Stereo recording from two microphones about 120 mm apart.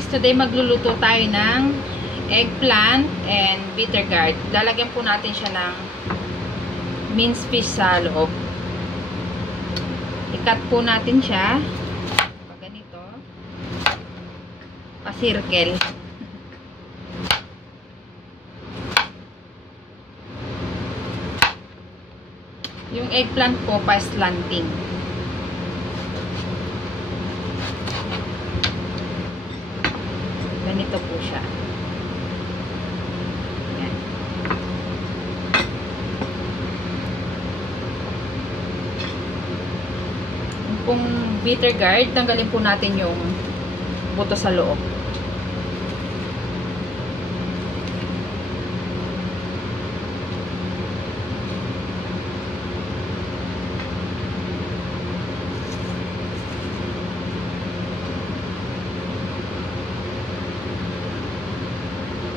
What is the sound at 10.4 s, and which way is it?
A woman's voice, 5° right (ahead or behind).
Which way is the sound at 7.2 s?
10° right (ahead or behind).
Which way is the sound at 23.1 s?
10° right (ahead or behind).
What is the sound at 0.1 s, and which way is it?
Speech, 5° right (ahead or behind).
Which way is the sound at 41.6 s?
15° right (ahead or behind).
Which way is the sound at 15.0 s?
5° right (ahead or behind).